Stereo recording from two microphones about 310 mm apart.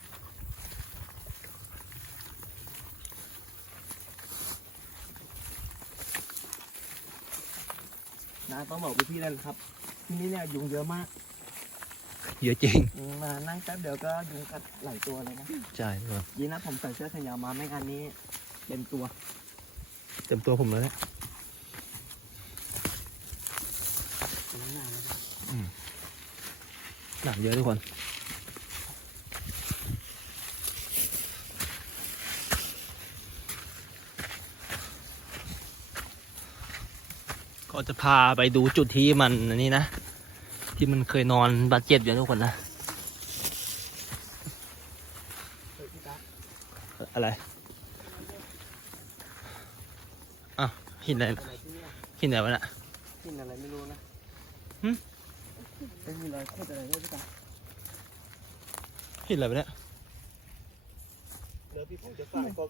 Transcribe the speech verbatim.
นะต้องบอกพี่ๆเลยครับที่นี่เนี่ยยุงเยอะมากเยอะจริงมานั่งแป๊บเดี๋ยวก็ยุงกัดหลายตัวเลยนะใช่ครับยีนะผมใส่เสื้อแขนยาวมาไม่งั้นนี้เต็มตัวเต็มตัวผมแล้วเนี่ยหนักเยอะทุกคนก็จะพาไปดูจุดที่มันนี่นะที่มันเคยนอนบาดเจ็บอยู่ทุกคนนะอะไรอ้าวหินอะไรหินอะไรวะน่ะหินอะไรไม่รู้นะหึเป็นหินอะไรโคตรอะไรเนี่ยพี่ตาหินอะไรวะเนี่ยเดี๋ยวพี่ผมจะฝาก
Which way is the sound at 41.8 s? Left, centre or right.
Centre.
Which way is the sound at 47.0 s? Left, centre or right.
Centre.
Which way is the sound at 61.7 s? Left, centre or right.
Right.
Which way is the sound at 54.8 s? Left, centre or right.
Centre.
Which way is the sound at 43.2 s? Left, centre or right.
Right.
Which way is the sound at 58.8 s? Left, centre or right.
Centre.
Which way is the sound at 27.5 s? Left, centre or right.
Centre.